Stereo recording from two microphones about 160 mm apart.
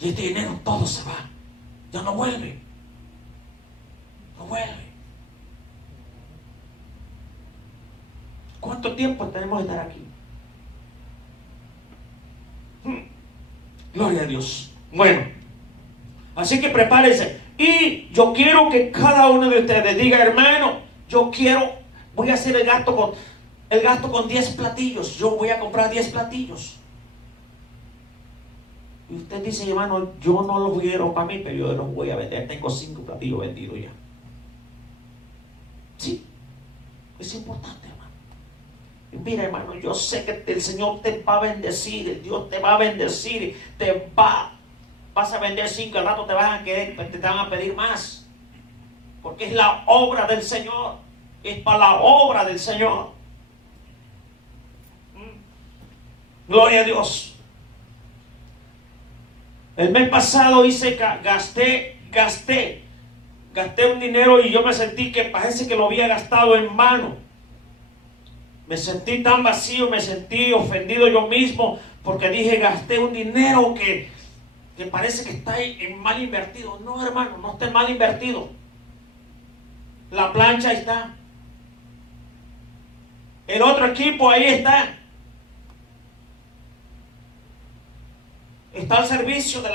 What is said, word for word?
Y este dinero todo se va. Ya no vuelve. No vuelve. ¿Cuánto tiempo tenemos que estar aquí? Hmm. Gloria a Dios. Bueno, así que prepárense. Y yo quiero que cada uno de ustedes diga, hermano, yo quiero, voy a hacer el gasto con el gasto con diez platillos. Yo voy a comprar diez platillos. Y usted dice, hermano, yo no los quiero para mí, pero yo los voy a vender. Tengo cinco platillos vendidos ya. Sí, es importante, hermano. Y mira, hermano, yo sé que el Señor te va a bendecir. Dios te va a bendecir. Te va, vas a vender cinco, al rato te van a querer, te van a pedir más. Porque es la obra del Señor. Es para la obra del Señor. Gloria a Dios. El mes pasado hice, gasté, gasté, gasté un dinero y yo me sentí que parece que lo había gastado en vano. Me sentí tan vacío, me sentí ofendido yo mismo porque dije, gasté un dinero que, que parece que está en mal invertido. No, hermano, no está mal invertido. La plancha está. El otro equipo ahí está. Está al servicio de la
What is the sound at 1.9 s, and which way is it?
A man's voice, 35° left (ahead or behind).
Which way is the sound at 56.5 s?
35° left (ahead or behind).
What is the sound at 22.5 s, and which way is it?
A man's voice, 40° left (ahead or behind).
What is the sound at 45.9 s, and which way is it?
A man's voice, 40° left (ahead or behind).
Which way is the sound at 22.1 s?
40° left (ahead or behind).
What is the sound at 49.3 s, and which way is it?
A man's voice, 40° left (ahead or behind).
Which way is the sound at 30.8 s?
40° left (ahead or behind).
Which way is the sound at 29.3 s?
35° left (ahead or behind).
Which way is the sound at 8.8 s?
40° left (ahead or behind).